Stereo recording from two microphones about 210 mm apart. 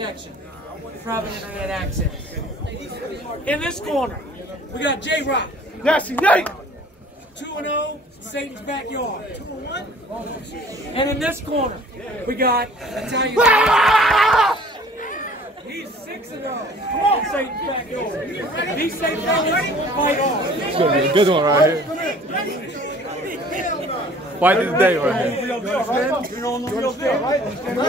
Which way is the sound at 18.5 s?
55° left (ahead or behind).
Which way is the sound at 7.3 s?
60° left (ahead or behind).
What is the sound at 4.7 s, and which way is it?
Speech, 60° left (ahead or behind).